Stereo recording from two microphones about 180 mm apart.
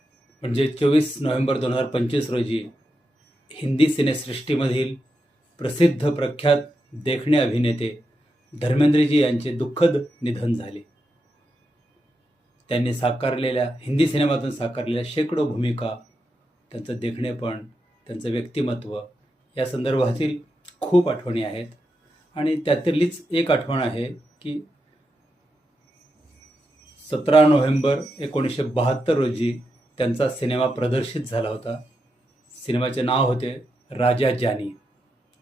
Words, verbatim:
म्हणजे चोवीस नोव्हेंबर दोन हजार पंचवीस रोजी हिंदी सिनेसृष्टीमधील प्रसिद्ध प्रख्यात देखणे अभिनेते धर्मेंद्रजी यांचे दुःखद निधन झाले. त्यांनी साकारलेल्या हिंदी सिनेमातून साकारलेल्या शेकडो भूमिका, त्यांचं देखणेपण, त्यांचं व्यक्तिमत्व या संदर्भातील खूप आठवणी आहेत. आणि त्यातलीच एक आठवण आहे की सतरा नोव्हेंबर एकोणीसशे बहात्तर रोजी त्यांचा सिनेमा प्रदर्शित झाला होता. सिनेमाचे नाव होते राजा जानी.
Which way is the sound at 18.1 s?
30° left (ahead or behind).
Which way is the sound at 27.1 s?
30° left (ahead or behind).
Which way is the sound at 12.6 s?
30° left (ahead or behind).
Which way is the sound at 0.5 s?
30° left (ahead or behind).